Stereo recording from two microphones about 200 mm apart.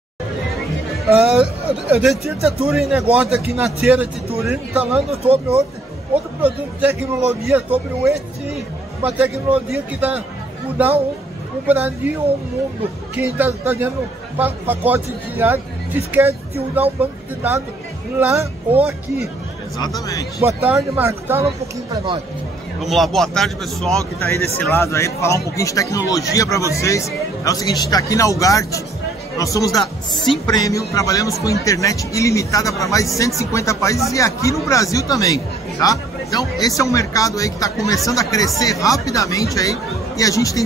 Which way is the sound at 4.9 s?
30° right (ahead or behind).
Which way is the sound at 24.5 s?
10° left (ahead or behind).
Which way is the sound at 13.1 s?
10° right (ahead or behind).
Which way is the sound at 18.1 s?
10° right (ahead or behind).